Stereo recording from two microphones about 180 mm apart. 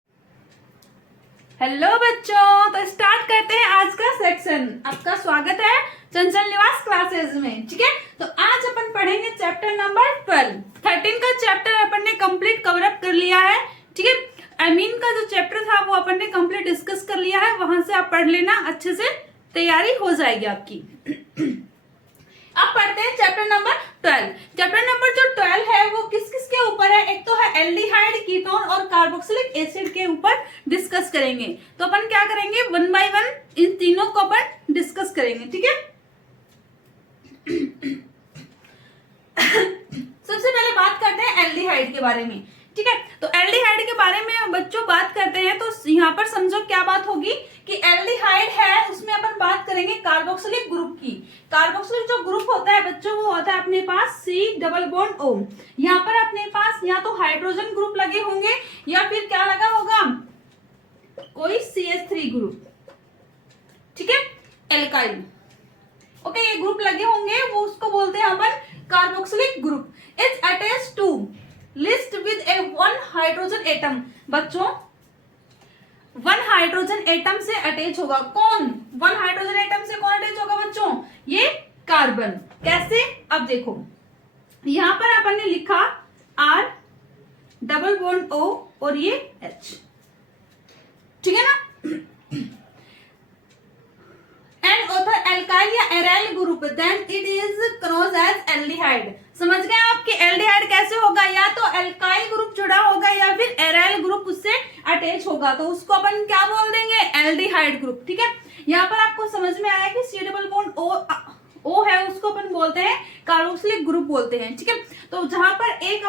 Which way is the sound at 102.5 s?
15° left (ahead or behind).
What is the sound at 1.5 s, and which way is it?
A woman's voice, 5° left (ahead or behind).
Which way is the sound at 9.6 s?
5° right (ahead or behind).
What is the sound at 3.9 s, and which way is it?
A woman's voice, 15° right (ahead or behind).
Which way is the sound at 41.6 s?
15° left (ahead or behind).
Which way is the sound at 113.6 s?
15° right (ahead or behind).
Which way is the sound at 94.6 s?
10° left (ahead or behind).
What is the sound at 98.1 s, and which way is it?
A woman's voice, 20° left (ahead or behind).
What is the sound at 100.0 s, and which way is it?
Speech, 5° left (ahead or behind).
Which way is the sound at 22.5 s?
15° left (ahead or behind).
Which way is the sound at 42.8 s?
Centre (ahead or behind).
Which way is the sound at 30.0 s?
5° right (ahead or behind).